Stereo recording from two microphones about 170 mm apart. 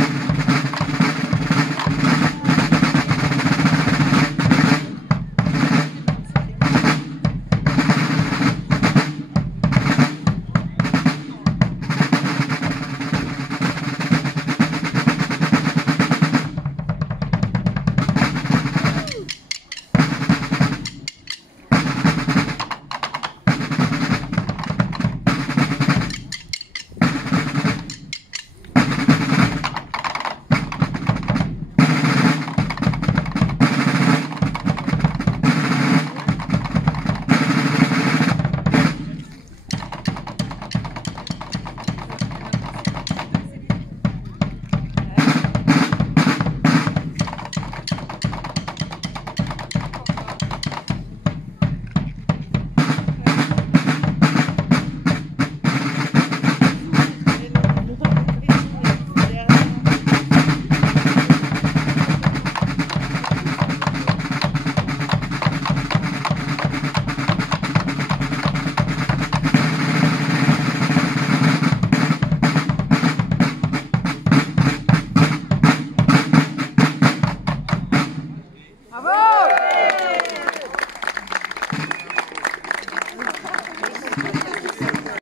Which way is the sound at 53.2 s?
15° left (ahead or behind).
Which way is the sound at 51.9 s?
30° left (ahead or behind).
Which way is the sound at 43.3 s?
20° left (ahead or behind).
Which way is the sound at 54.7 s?
Centre (ahead or behind).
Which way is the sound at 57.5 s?
20° left (ahead or behind).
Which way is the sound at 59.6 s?
5° left (ahead or behind).